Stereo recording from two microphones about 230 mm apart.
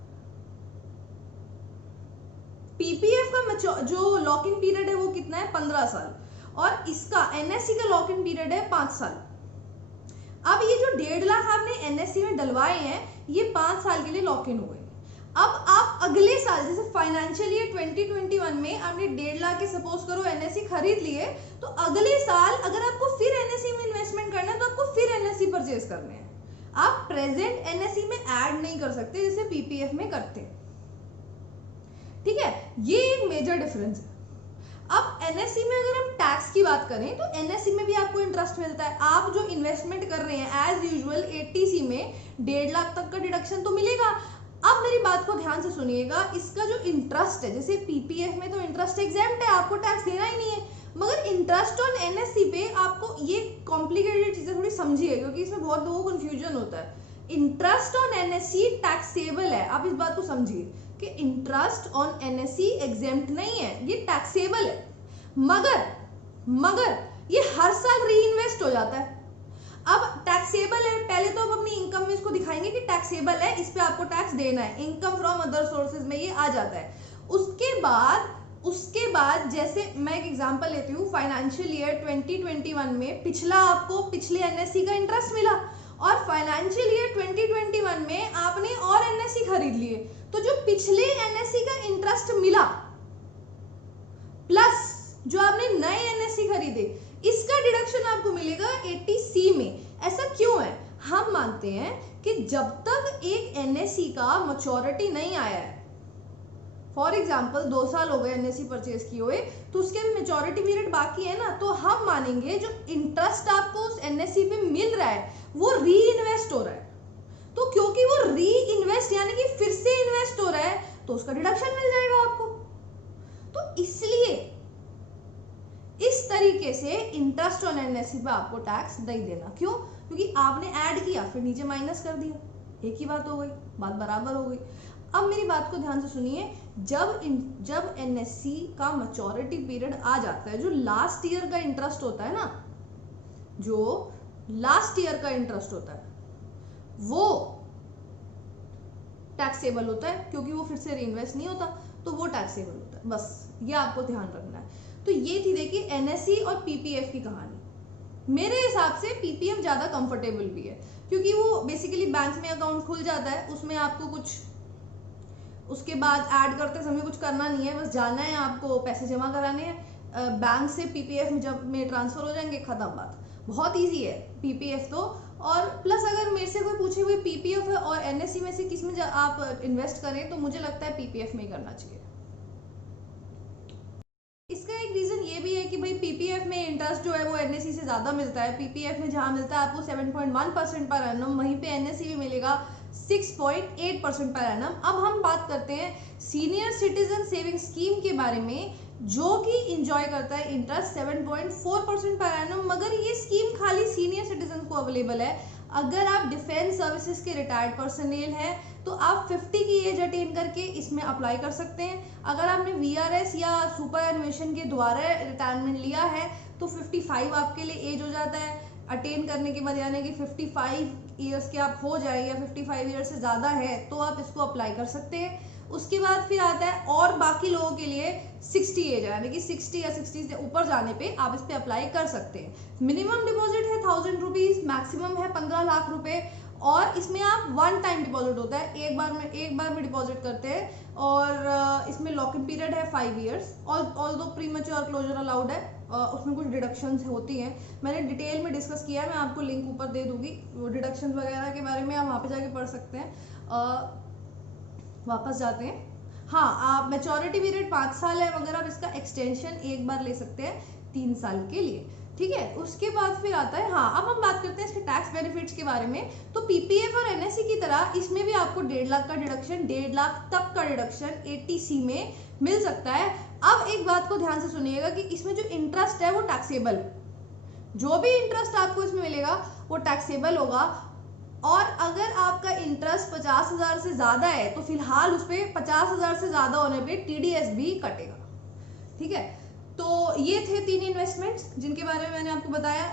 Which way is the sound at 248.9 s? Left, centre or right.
Centre.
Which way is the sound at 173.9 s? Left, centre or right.
Centre.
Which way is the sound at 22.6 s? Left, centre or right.
Centre.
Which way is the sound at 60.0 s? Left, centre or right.
Right.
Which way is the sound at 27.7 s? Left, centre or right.
Centre.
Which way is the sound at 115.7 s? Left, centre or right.
Centre.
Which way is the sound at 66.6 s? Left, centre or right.
Centre.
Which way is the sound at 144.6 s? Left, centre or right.
Centre.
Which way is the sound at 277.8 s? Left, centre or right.
Centre.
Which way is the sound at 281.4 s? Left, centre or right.
Centre.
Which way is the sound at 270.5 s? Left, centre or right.
Centre.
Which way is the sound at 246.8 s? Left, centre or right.
Centre.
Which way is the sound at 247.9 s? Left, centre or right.
Centre.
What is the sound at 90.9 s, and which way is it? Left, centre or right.
A woman's voice, centre.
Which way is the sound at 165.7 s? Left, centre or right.
Centre.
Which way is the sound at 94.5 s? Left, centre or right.
Centre.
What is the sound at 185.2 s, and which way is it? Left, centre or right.
A woman's voice, centre.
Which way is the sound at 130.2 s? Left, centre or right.
Centre.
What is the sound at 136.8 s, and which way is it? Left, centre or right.
A woman's voice, centre.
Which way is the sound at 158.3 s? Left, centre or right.
Centre.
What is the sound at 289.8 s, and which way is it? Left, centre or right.
A woman's voice, centre.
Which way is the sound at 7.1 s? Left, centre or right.
Centre.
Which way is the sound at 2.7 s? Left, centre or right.
Centre.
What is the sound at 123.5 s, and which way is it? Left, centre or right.
Speech, centre.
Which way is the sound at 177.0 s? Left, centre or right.
Centre.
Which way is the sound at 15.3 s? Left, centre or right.
Centre.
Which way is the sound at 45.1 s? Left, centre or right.
Centre.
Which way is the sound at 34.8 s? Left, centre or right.
Centre.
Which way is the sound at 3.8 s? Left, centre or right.
Centre.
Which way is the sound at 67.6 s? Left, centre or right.
Centre.